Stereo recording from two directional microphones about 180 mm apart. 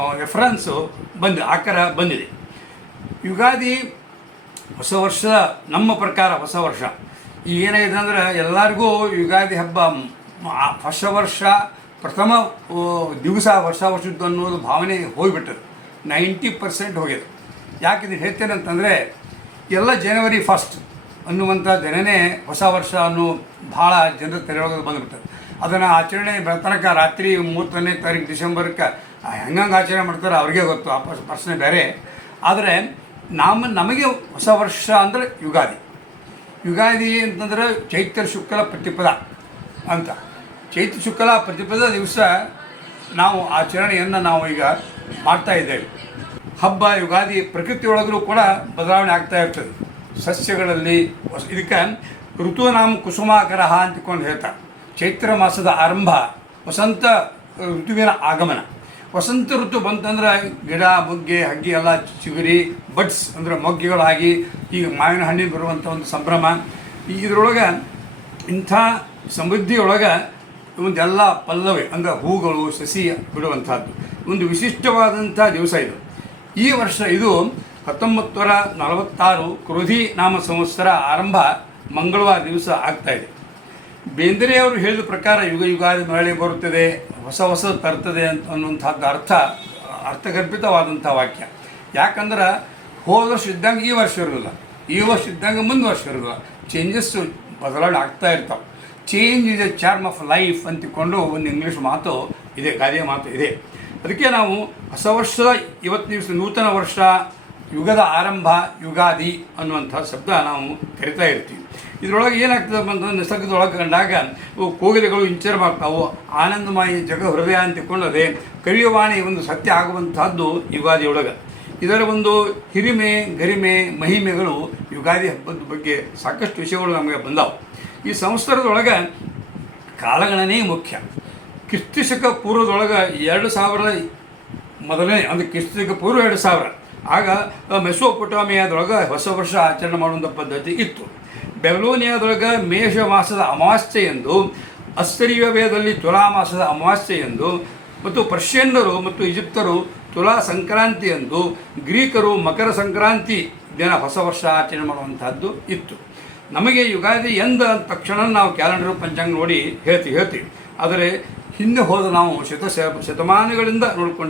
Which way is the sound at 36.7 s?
15° right (ahead or behind).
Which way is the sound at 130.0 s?
15° right (ahead or behind).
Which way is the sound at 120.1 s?
10° right (ahead or behind).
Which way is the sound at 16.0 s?
15° right (ahead or behind).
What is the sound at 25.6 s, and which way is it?
A man's voice, 15° right (ahead or behind).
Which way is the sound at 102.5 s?
15° right (ahead or behind).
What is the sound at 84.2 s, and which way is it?
A man's voice, 10° right (ahead or behind).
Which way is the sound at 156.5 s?
15° right (ahead or behind).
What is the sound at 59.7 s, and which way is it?
A man's voice, 15° right (ahead or behind).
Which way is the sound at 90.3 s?
15° right (ahead or behind).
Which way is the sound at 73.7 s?
10° right (ahead or behind).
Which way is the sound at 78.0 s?
15° right (ahead or behind).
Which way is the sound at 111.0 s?
10° right (ahead or behind).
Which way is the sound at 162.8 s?
10° right (ahead or behind).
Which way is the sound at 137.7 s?
10° right (ahead or behind).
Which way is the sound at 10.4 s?
15° right (ahead or behind).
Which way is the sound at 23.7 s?
15° right (ahead or behind).